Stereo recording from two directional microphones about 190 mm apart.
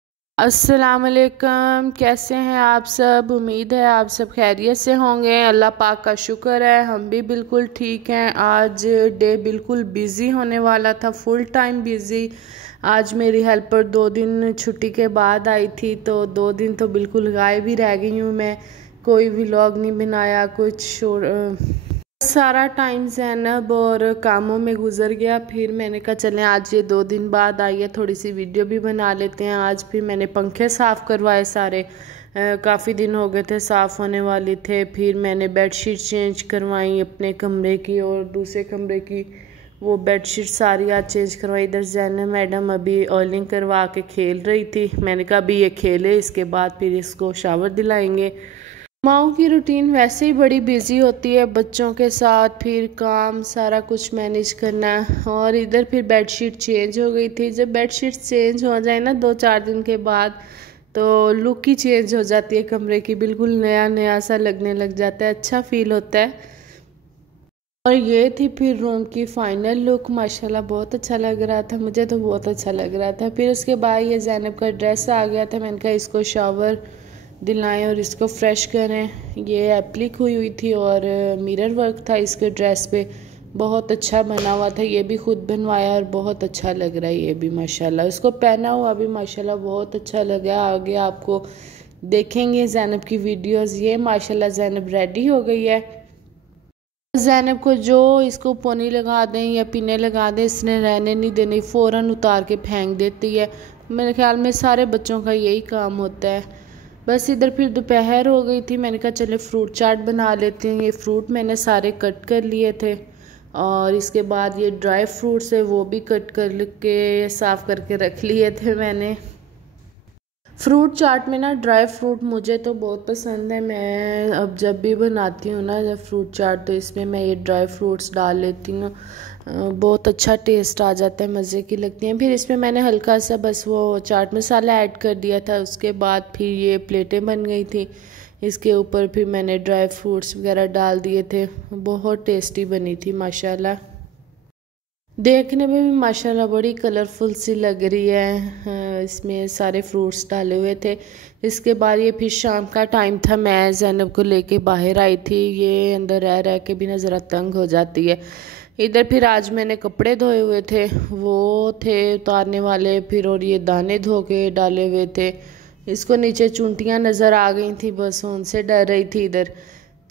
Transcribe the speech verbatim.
अस्सलाम वालेकुम, कैसे हैं आप सब। उम्मीद है आप सब खैरियत से होंगे। अल्लाह पाक का शुक्र है हम भी बिल्कुल ठीक हैं। आज डे बिल्कुल बिज़ी होने वाला था, फुल टाइम बिज़ी। आज मेरी हेल्पर दो दिन छुट्टी के बाद आई थी, तो दो दिन तो बिल्कुल गायब ही रह गई हूँ मैं। कोई व्लॉग नहीं बनाया, कुछ सारा टाइम ज़ैनब और कामों में गुजर गया। फिर मैंने कहा चलें आज ये दो दिन बाद आई है, थोड़ी सी वीडियो भी बना लेते हैं। आज फिर मैंने पंखे साफ़ करवाए सारे, काफ़ी दिन हो गए थे साफ़ होने वाले थे। फिर मैंने बेडशीट चेंज करवाई अपने कमरे की और दूसरे कमरे की, वो बेडशीट सारी आज चेंज करवाई। इधर ज़ैनब मैडम अभी ऑयलिंग करवा के खेल रही थी। मैंने कहा अभी ये खेले, इसके बाद फिर इसको शावर दिलाएंगे। माओ की रूटीन वैसे ही बड़ी बिज़ी होती है बच्चों के साथ, फिर काम सारा कुछ मैनेज करना। और इधर फिर बेडशीट चेंज हो गई थी। जब बेडशीट चेंज हो जाए ना दो चार दिन के बाद, तो लुक ही चेंज हो जाती है कमरे की, बिल्कुल नया नया सा लगने लग जाता है, अच्छा फील होता है। और ये थी फिर रूम की फाइनल लुक। माशाल्लाह बहुत अच्छा लग रहा था, मुझे तो बहुत अच्छा लग रहा था। फिर उसके बाद ये ज़ैनब का ड्रेस आ गया था, मैंने कहा इसको शावर दिलाएं और इसको फ्रेश करें। ये एप्लिक हुई हुई थी और मिरर वर्क था इसके ड्रेस पे, बहुत अच्छा बना हुआ था। ये भी खुद बनवाया और बहुत अच्छा लग रहा है ये भी माशाल्लाह। उसको पहना हुआ भी माशाल्लाह बहुत अच्छा लगा। आगे आपको देखेंगे ज़ैनब की वीडियोस। ये माशाल्लाह ज़ैनब रेडी हो गई है। ज़ैनब को जो इसको पोनी लगा दें या पिने लगा दें, इसने रहने नहीं देनी, फ़ौरन उतार के फेंक देती है। मेरे ख्याल में सारे बच्चों का यही काम होता है। बस इधर फिर दोपहर हो गई थी, मैंने कहा चले फ्रूट चाट बना लेते हैं। ये फ्रूट मैंने सारे कट कर लिए थे और इसके बाद ये ड्राई फ्रूट्स है वो भी कट कर के साफ़ करके रख लिए थे मैंने। फ्रूट चाट में ना ड्राई फ्रूट मुझे तो बहुत पसंद है। मैं अब जब भी बनाती हूँ ना जब फ्रूट चाट, तो इसमें मैं ये ड्राई फ्रूट्स डाल लेती हूँ, बहुत अच्छा टेस्ट आ जाता है, मज़े की लगती हैं। फिर इसमें मैंने हल्का सा बस वो चाट मसाला ऐड कर दिया था। उसके बाद फिर ये प्लेटें बन गई थी, इसके ऊपर फिर मैंने ड्राई फ्रूट्स वगैरह डाल दिए थे। बहुत टेस्टी बनी थी माशाल्लाह, देखने में भी माशाल्लाह बड़ी कलरफुल सी लग रही है। इसमें सारे फ्रूट्स डाले हुए थे। इसके बाद ये फिर शाम का टाइम था, मैं ज़ैनब को लेके बाहर आई थी। ये अंदर रह रह के भी ना ज़रा तंग हो जाती है। इधर फिर आज मैंने कपड़े धोए हुए थे, वो थे उतारने वाले फिर, और ये दाने धो के डाले हुए थे। इसको नीचे चुंटियाँ नज़र आ गई थी, बस उनसे डर रही थी इधर।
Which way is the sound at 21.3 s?
40° right (ahead or behind).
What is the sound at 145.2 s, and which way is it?
A woman's voice, 40° right (ahead or behind).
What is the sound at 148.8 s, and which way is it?
A woman's voice, 45° right (ahead or behind).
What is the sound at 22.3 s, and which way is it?
A woman's voice, 40° right (ahead or behind).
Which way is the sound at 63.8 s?
50° right (ahead or behind).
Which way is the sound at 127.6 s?
35° right (ahead or behind).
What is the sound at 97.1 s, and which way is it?
A woman's voice, 40° right (ahead or behind).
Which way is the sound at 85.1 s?
30° right (ahead or behind).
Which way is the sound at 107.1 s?
45° right (ahead or behind).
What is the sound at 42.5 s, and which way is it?
A woman's voice, 35° right (ahead or behind).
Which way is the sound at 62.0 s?
40° right (ahead or behind).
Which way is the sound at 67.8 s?
40° right (ahead or behind).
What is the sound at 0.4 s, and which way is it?
A woman's voice, 60° right (ahead or behind).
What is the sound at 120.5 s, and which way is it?
A woman's voice, 30° right (ahead or behind).